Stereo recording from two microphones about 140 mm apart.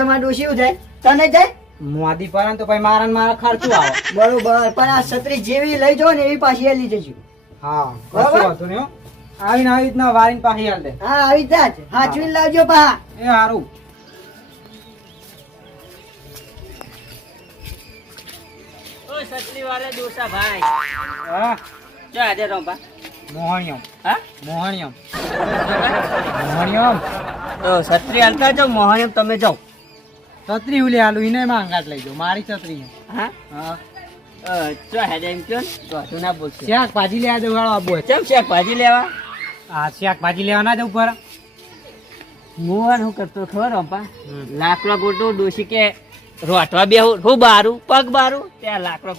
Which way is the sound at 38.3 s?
25° left (ahead or behind).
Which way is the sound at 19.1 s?
Centre (ahead or behind).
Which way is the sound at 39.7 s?
10° right (ahead or behind).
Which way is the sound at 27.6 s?
25° left (ahead or behind).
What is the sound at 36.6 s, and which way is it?
A man's voice, 15° left (ahead or behind).